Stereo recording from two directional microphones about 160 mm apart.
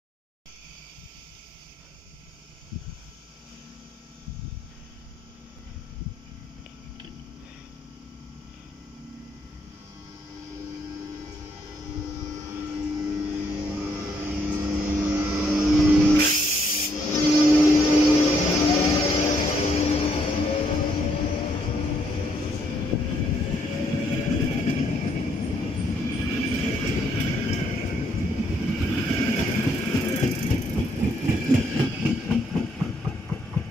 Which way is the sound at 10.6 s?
20° right (ahead or behind).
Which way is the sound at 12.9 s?
20° right (ahead or behind).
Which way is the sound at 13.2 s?
10° right (ahead or behind).